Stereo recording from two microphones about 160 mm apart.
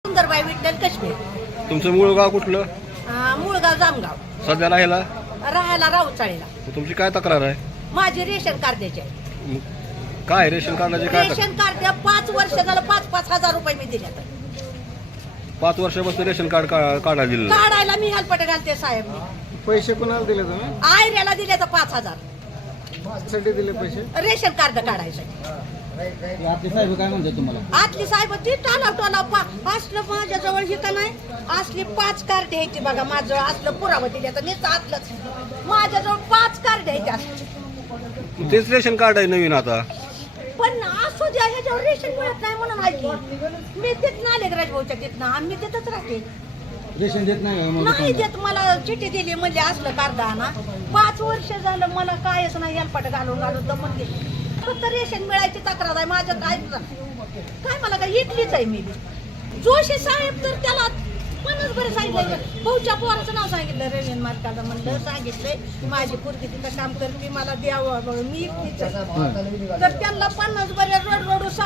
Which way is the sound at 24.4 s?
5° right (ahead or behind).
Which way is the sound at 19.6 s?
35° left (ahead or behind).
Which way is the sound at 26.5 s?
60° left (ahead or behind).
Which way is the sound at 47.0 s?
65° left (ahead or behind).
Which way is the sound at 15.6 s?
10° right (ahead or behind).